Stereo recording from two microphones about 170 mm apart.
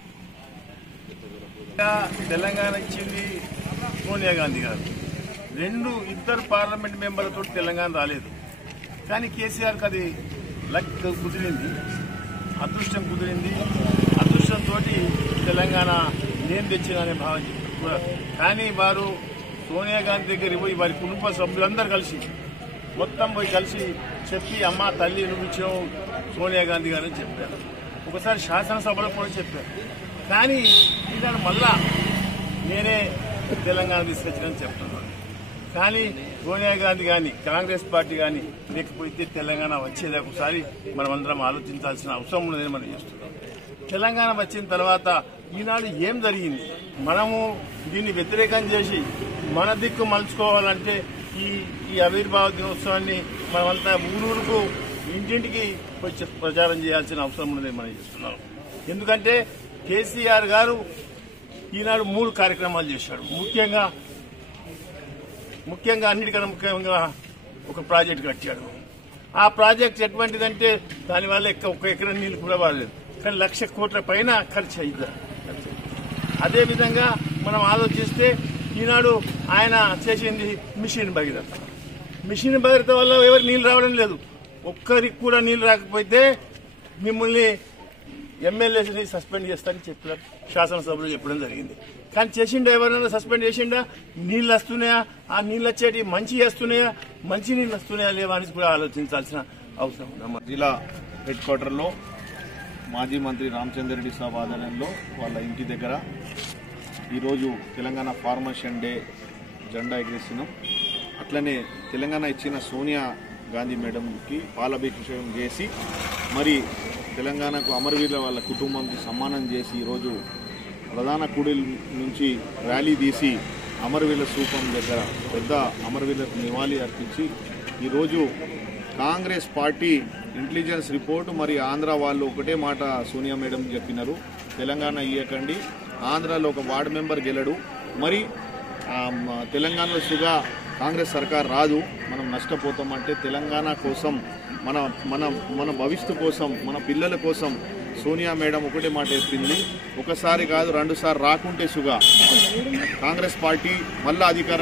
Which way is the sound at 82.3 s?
20° left (ahead or behind).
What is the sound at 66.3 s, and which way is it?
A man's voice, 15° left (ahead or behind).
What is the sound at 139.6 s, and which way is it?
A man's voice, 5° left (ahead or behind).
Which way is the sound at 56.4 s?
15° left (ahead or behind).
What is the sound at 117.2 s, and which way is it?
Speech, 5° left (ahead or behind).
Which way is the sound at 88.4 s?
20° left (ahead or behind).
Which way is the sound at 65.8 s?
20° left (ahead or behind).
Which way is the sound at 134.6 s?
5° left (ahead or behind).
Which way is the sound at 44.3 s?
20° left (ahead or behind).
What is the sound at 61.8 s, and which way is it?
A man's voice, 15° left (ahead or behind).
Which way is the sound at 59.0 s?
15° left (ahead or behind).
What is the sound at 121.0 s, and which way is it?
A man's voice, 5° left (ahead or behind).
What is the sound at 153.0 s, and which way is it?
A man's voice, centre (ahead or behind).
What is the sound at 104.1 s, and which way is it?
A man's voice, 10° left (ahead or behind).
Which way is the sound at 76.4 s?
20° left (ahead or behind).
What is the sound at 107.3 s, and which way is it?
Speech, 5° left (ahead or behind).